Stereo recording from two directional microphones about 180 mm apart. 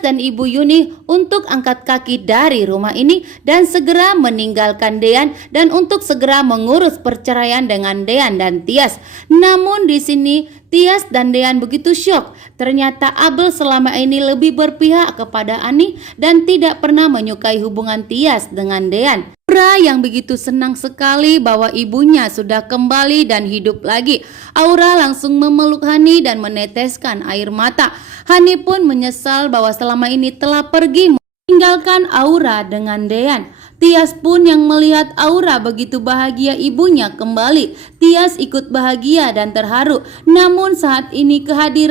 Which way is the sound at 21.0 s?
45° right (ahead or behind).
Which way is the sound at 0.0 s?
40° right (ahead or behind).